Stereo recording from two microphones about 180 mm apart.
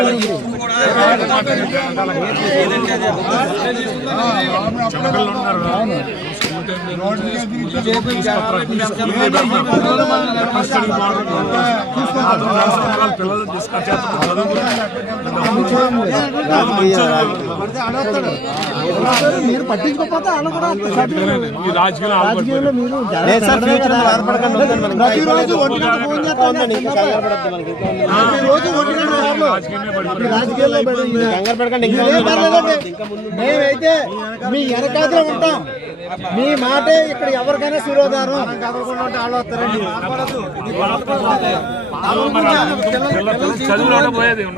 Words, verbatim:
పిల్లలు తీసుకొచ్చేస్తారు మీరు పట్టించుకోకపోతే రాజకీయంలో మీరు ప్రతిరోజు ఒంటి గంట ఫోన్ చేస్తాను మేమైతే మీ వెనకాతలో ఉంటాం. మీ మాటే ఇక్కడ ఎవరికైనా శిరోధారం.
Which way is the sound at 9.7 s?
Centre (ahead or behind).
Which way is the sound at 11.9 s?
20° left (ahead or behind).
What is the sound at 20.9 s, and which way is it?
A man's voice, 30° left (ahead or behind).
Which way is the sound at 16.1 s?
20° left (ahead or behind).